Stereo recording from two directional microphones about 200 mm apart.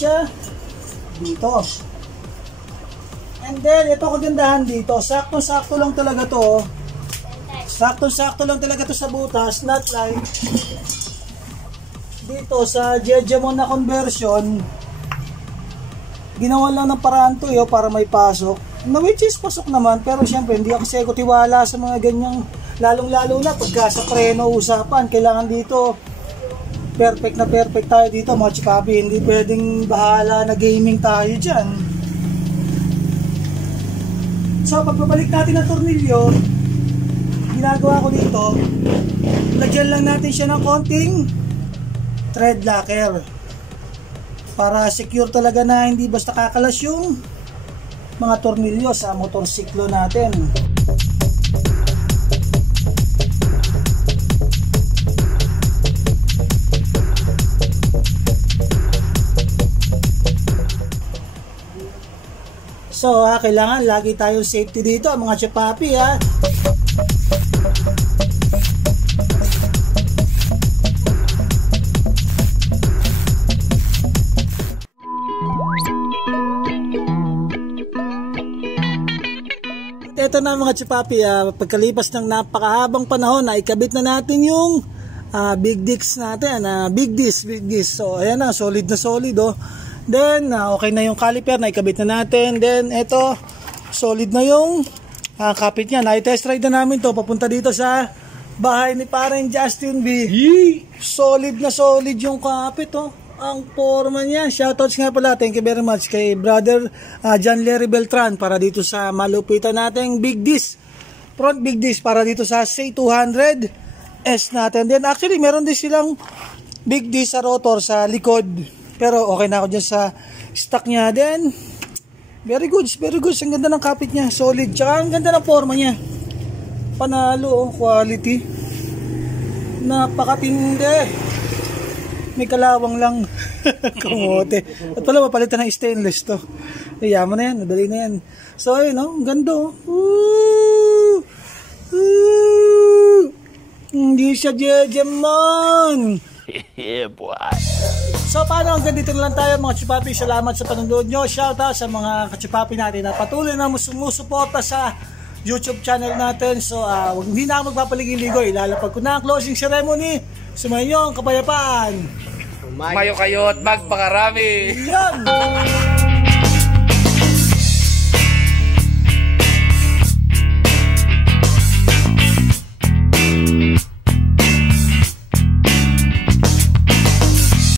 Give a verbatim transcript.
dito. And then, ito kagandahan dito. Sakto-sakto lang talaga to. Sakto-sakto lang talaga to sa butas. Not like dito sa Jejemon na conversion. Ginawa lang ng paraan to yo para may pasok. Na which is pasok naman. Pero syempre, hindi ako kasi ako tiwala sa mga ganyang. Lalong-lalo na pagka sa preno usapan. Kailangan dito perfect na perfect tayo dito mga chikapi. Hindi pwedeng bahala na gaming tayo dyan. So pagbabalik natin ng tornilyo, ginagawa ko dito, lagyan lang natin siya ng konting thread locker para secure talaga na hindi basta kakalas yung mga tornilyo sa motorsiklo natin. So ha, kailangan lagi tayong safety dito mga chapapi ha. Ito na mga chapapi ha, pagkalipas ng napakahabang panahon na ikabit na natin yung uh, big discs natin, uh, big disc, big disc. So ayan na, solid na solid oh. Then, uh, okay na yung caliper na ikabit na natin. Then, ito, solid na yung uh, kapit niya. Na-test ride na namin to papunta dito sa bahay ni parang Justin B. Yee! Solid na solid yung kapit, oh. Ang forma niya. Shoutouts nga pala. Thank you very much kay brother uh, John Larry Beltran para dito sa malupitan nating big disc. Front big disc para dito sa C two hundred S natin. Then, actually, meron din silang big disc sa rotor sa likod. Pero okay na ako dyan sa stock niya. Then, very good, very good. Ang ganda ng kapit niya, solid. Tsaka ang ganda ng forma niya. Panalo, oh, quality. Napakatindi. May kalawang lang. Kamote. At pala, mapalitan ng stainless to. Yaman na yan, nadali na yan. So, ayun, oh, ang ganda. Oh. Woo! Woo! Hindi siya Jejemon. Yeah, boy. So paano, hanggang dito na lang tayo mga kachupapi. Salamat sa panonood nyo. Shoutout sa mga kachupapi natin na patuloy na sumusuporta sa YouTube channel natin. So uh, hindi na ako magpapaligilig-ligo. Ilalapag ko na ang closing ceremony. Sumayon, kapayapaan. Umayo kayo at magpakarami. Yan.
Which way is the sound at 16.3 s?
15° right (ahead or behind).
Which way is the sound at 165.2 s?
Centre (ahead or behind).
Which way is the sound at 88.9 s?
15° right (ahead or behind).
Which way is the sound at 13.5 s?
Centre (ahead or behind).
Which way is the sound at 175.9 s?
Centre (ahead or behind).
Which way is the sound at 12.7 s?
15° right (ahead or behind).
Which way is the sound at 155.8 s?
Centre (ahead or behind).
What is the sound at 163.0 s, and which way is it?
Mantra, 15° right (ahead or behind).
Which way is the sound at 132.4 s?
5° left (ahead or behind).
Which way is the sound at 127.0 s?
5° left (ahead or behind).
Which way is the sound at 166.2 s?
Centre (ahead or behind).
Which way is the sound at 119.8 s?
10° left (ahead or behind).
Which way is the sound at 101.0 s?
Centre (ahead or behind).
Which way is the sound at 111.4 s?
5° left (ahead or behind).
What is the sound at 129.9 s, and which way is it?
Speech, 5° left (ahead or behind).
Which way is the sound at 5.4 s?
20° right (ahead or behind).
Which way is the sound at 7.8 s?
25° right (ahead or behind).